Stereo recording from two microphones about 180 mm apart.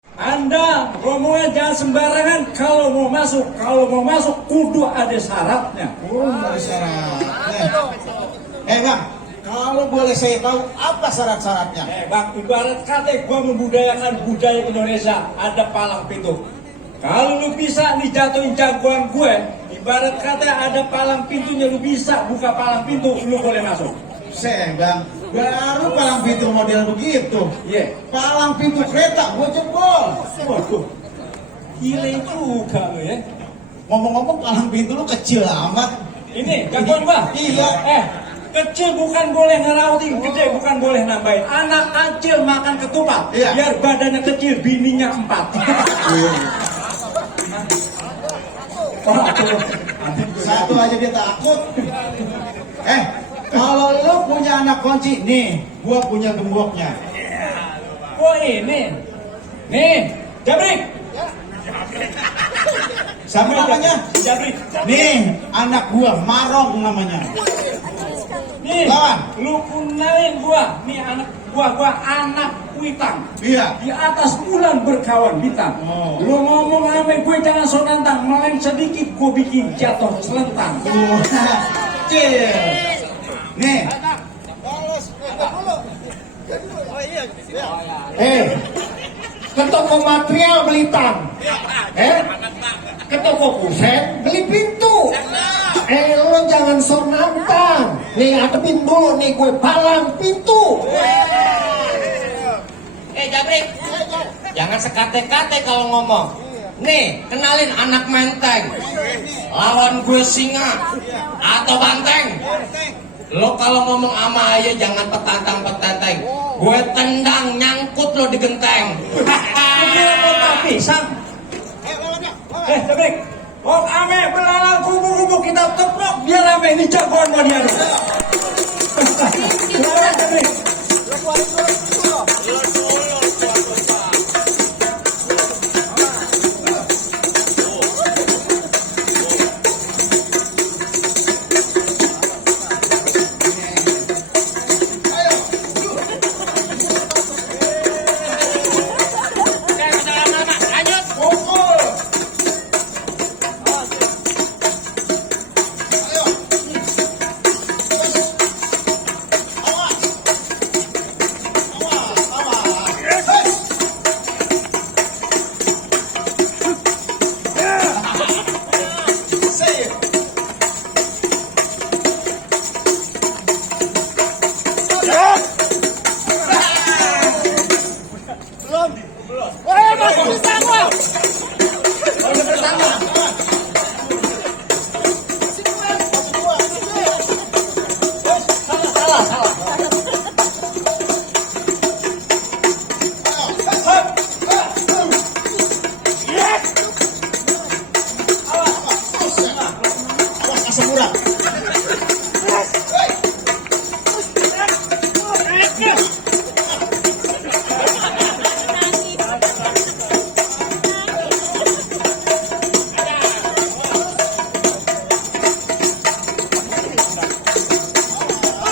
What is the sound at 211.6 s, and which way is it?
Music, 40° left (ahead or behind).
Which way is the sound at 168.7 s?
65° left (ahead or behind).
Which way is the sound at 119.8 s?
60° left (ahead or behind).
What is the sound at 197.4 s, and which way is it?
Music, 65° left (ahead or behind).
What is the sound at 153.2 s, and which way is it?
Music, 60° left (ahead or behind).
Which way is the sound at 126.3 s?
70° left (ahead or behind).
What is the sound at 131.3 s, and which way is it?
Music, 70° left (ahead or behind).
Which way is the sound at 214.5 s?
45° left (ahead or behind).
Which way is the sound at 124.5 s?
55° left (ahead or behind).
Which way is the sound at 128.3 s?
70° left (ahead or behind).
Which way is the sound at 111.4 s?
55° left (ahead or behind).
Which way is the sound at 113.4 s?
55° left (ahead or behind).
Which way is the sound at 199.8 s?
65° left (ahead or behind).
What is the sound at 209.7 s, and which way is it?
Music, 40° left (ahead or behind).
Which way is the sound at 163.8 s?
60° left (ahead or behind).